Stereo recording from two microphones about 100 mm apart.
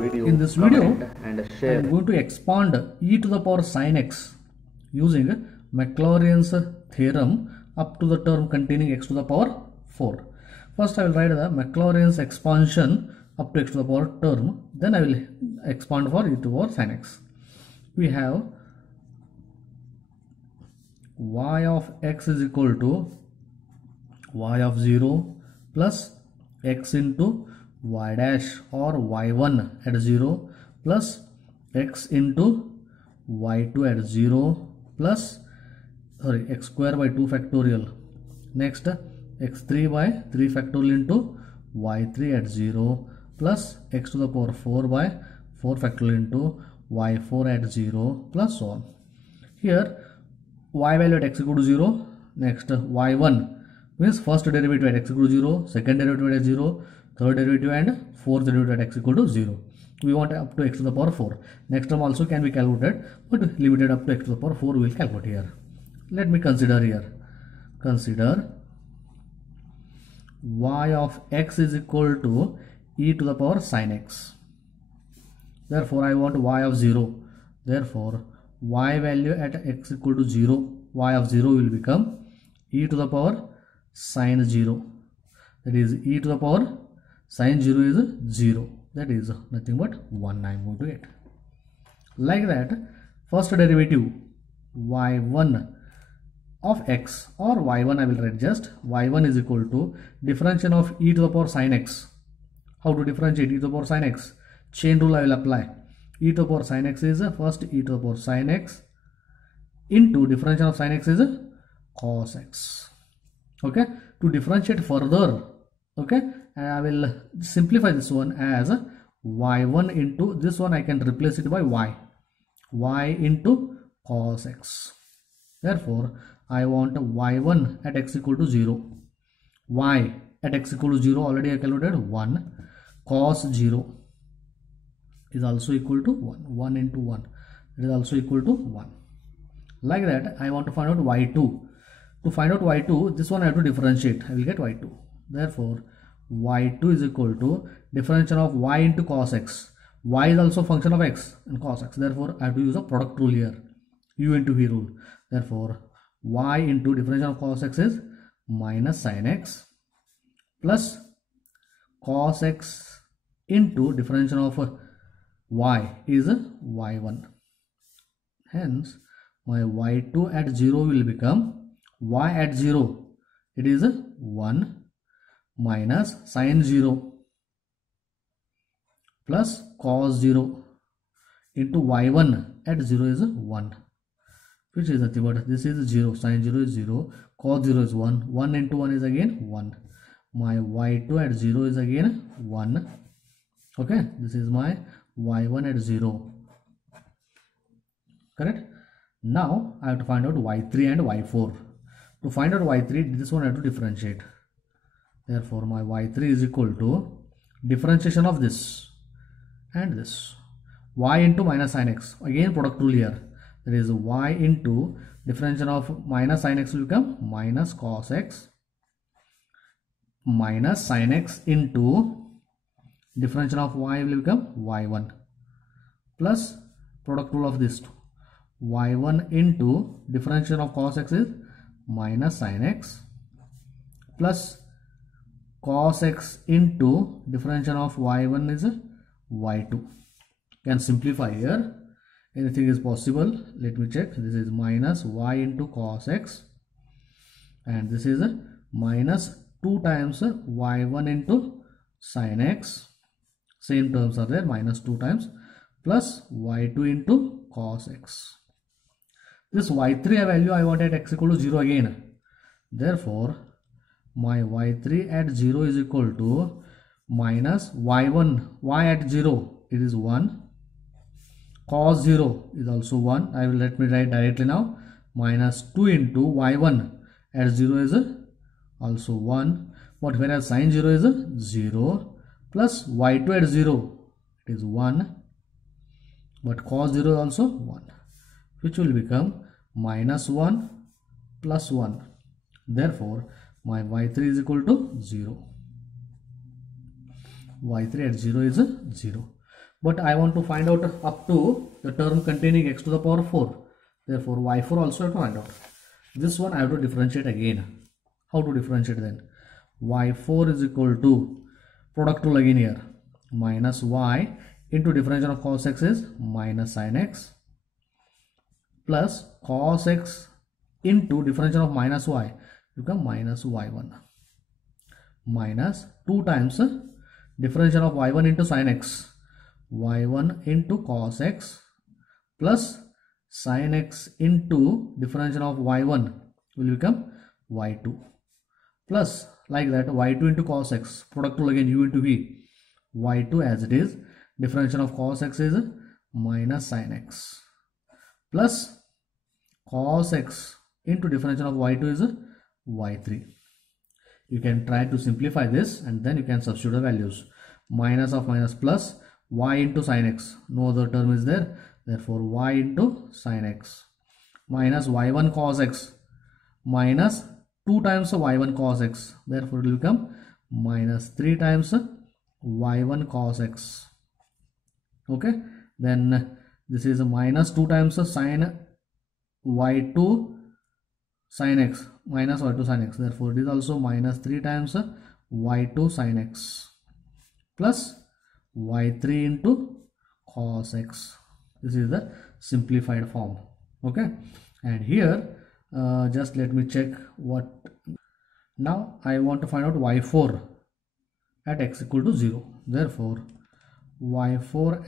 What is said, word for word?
In this video, and share. I am going to expand e to the power sin x using Maclaurin's theorem up to the term containing x to the power four. First I will write the Maclaurin's expansion up to x to the power term, then I will expand for e to the power sin x. We have y of x is equal to y of zero plus x into y dash or y one at zero plus x into y two at zero plus sorry x square by two factorial, next x three by three factorial into y three at zero plus x to the power four by four factorial into y four at zero plus so on. Here y value at x equal to zero, next y one means first derivative at x equal to zero, second derivative at zero, third derivative and fourth derivative at x equal to zero. We want up to x to the power four. Next term also can be calculated, but limited up to x to the power four we will calculate here. Let me consider here. Consider y of x is equal to e to the power sin x. Therefore I want y of zero. Therefore y value at x equal to zero, y of zero will become e to the power sin zero. That is e to the power sin zero is zero. That is nothing but one I am going to get. Like that, first derivative y one of x or y one I will write just y one is equal to differentiation of e to the power sin x. How to differentiate e to the power sin x? Chain rule I will apply. E to the power sin x is first e to the power sin x into differentiation of sin x is cos x. Okay, to differentiate further, okay, I will simplify this one as y one into this one I can replace it by y, y into cos x. Therefore I want y one at x equal to zero, y at x equal to zero already I calculated one, cos zero is also equal to one, one into one, it is also equal to one. Like that I want to find out y two. To find out y two, this one I have to differentiate, I will get y two. Therefore y two is equal to differentiation of y into cos x. Y is also function of x and cos x. Therefore I have to use a product rule here, u into v rule. Therefore y into differentiation of cos x is minus sin x plus cos x into differentiation of y is y one. Hence my y two at zero will become y at zero, it is one minus sin zero plus cos zero into y one at zero is one, which is nothing but this is zero, sin zero is zero, cos zero is one, one into one is again one. My y two at zero is again one. Okay, this is my y one at zero. Correct? Now I have to find out y three and y four. To find out y three, this one I have to differentiate. Therefore my y three is equal to differentiation of this and this, y into minus sin x, again product rule here, that is y into differentiation of minus sin x will become minus cos x minus sin x into differential of y will become y one plus product rule of this two, y one into differential of cos x is minus sin x plus cos x into differential of y one is y two. Can simplify here. Anything is possible. Let me check. This is minus y into cos x and this is a minus two times y one into sin x. Same terms are there, minus two times plus y two into cos x. This y three value I want at x equal to zero again. Therefore, my y three at zero is equal to minus y one, y at zero it is one, cos zero is also one. I will let me write directly now, minus two into y one at zero is also one, but whereas sin zero is zero plus y two at zero it is one, but cos zero is also one, which will become minus one plus one. Therefore, my y three is equal to zero. y three at zero is zero. But I want to find out up to the term containing x to the power four. Therefore, y four also I have to find out. This one I have to differentiate again. How to differentiate then? y four is equal to product rule again here. Minus y into differential of cos x is minus sin x plus cos x into differential of minus y become minus y one minus two times differential of y one into sin x, y one into cos x plus sin x into differential of y one will become y two plus like that y two into cos x, product rule again u into v, y two as it is, differential of cos x is minus sin x plus cos x into differential of y two is y three. You can try to simplify this and then you can substitute the values. Minus of minus plus y into sin x, no other term is there, therefore y into sin x minus y one cos x minus two times y one cos x, therefore it will become minus three times y one cos x. Okay, then this is a minus two times sin y two sin x minus y two sin x, therefore it is also minus three times y two sin x plus y three into cos x. This is the simplified form. Okay, and here uh, just let me check what. Now I want to find out y four at x equal to zero. Therefore y four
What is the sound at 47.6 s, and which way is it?
Speech, 5° left (ahead or behind).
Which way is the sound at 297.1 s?
5° left (ahead or behind).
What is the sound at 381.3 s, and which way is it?
Speech, centre (ahead or behind).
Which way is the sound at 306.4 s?
10° left (ahead or behind).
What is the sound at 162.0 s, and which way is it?
Speech, 10° left (ahead or behind).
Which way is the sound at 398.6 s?
5° left (ahead or behind).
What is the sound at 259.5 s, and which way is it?
Speech, 10° left (ahead or behind).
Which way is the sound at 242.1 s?
5° left (ahead or behind).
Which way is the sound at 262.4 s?
10° left (ahead or behind).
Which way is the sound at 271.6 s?
10° left (ahead or behind).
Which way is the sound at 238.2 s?
15° left (ahead or behind).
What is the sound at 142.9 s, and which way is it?
Speech, 15° left (ahead or behind).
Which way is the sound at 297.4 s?
5° left (ahead or behind).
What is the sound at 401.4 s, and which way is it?
Speech, centre (ahead or behind).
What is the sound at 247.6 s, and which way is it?
Speech, centre (ahead or behind).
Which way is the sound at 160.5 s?
10° left (ahead or behind).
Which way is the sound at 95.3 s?
20° left (ahead or behind).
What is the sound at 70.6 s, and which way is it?
Speech, 20° left (ahead or behind).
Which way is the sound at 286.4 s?
5° left (ahead or behind).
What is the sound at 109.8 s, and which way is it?
Speech, 15° left (ahead or behind).